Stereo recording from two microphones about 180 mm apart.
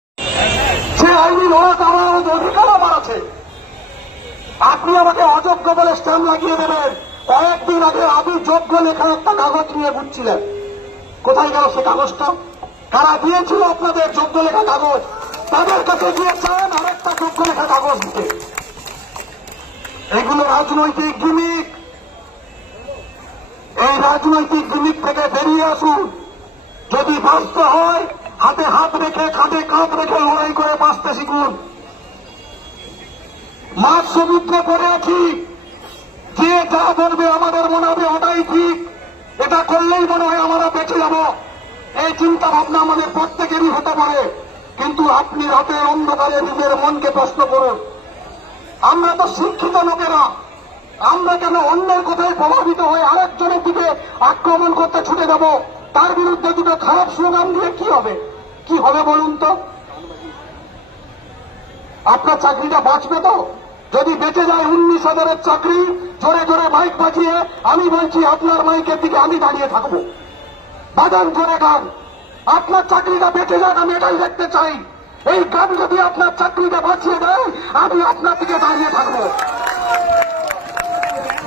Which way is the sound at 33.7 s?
20° right (ahead or behind).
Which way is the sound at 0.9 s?
15° right (ahead or behind).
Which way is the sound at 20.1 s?
15° right (ahead or behind).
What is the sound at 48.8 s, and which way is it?
A man's voice, 20° right (ahead or behind).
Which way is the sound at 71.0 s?
20° right (ahead or behind).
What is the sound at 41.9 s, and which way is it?
A man's voice, 20° right (ahead or behind).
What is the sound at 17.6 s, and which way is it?
A man's voice, 15° right (ahead or behind).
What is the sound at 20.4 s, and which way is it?
Speech, 15° right (ahead or behind).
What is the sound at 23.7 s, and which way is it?
A man's voice, 15° right (ahead or behind).